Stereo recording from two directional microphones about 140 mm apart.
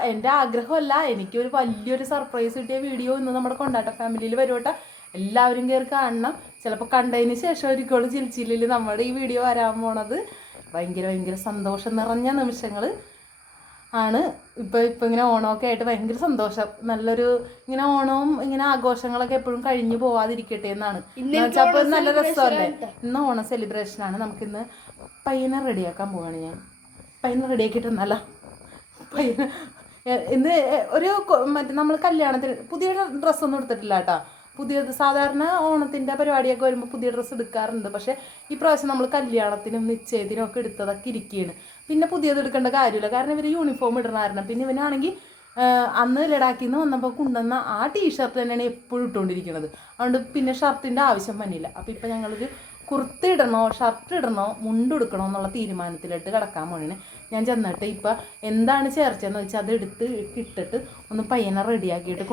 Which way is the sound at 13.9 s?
25° right (ahead or behind).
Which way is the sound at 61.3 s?
25° right (ahead or behind).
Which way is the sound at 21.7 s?
20° right (ahead or behind).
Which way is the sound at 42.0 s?
25° right (ahead or behind).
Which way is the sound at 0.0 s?
25° right (ahead or behind).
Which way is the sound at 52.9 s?
20° right (ahead or behind).